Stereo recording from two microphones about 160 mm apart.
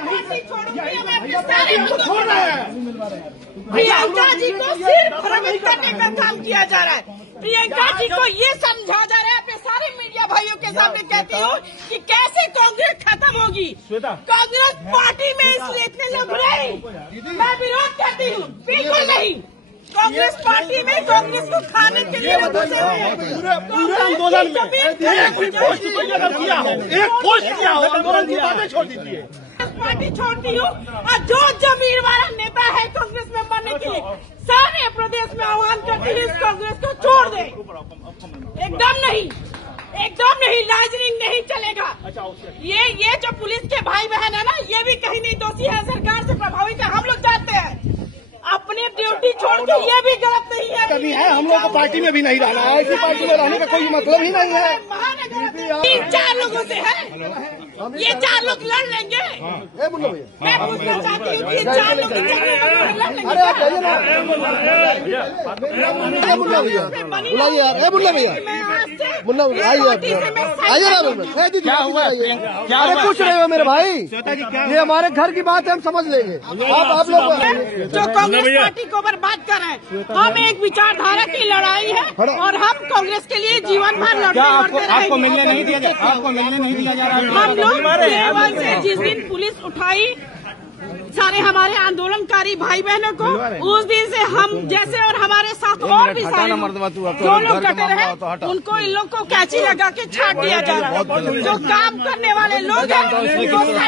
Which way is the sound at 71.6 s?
30° left (ahead or behind).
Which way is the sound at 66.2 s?
55° right (ahead or behind).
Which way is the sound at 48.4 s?
10° left (ahead or behind).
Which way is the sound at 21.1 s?
15° left (ahead or behind).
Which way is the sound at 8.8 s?
35° left (ahead or behind).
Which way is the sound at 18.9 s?
25° left (ahead or behind).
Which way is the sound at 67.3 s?
40° right (ahead or behind).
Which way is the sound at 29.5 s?
10° left (ahead or behind).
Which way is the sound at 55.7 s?
Centre (ahead or behind).